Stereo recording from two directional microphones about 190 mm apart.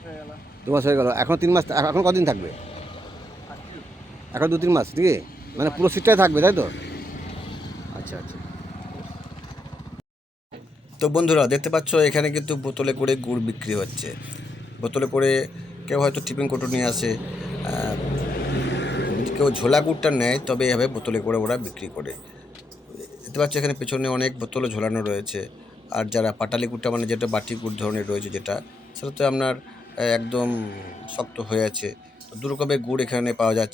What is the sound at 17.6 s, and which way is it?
Speech, 10° left (ahead or behind).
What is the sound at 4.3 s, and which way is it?
Speech, 10° right (ahead or behind).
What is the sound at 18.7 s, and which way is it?
Vehicle, 65° left (ahead or behind).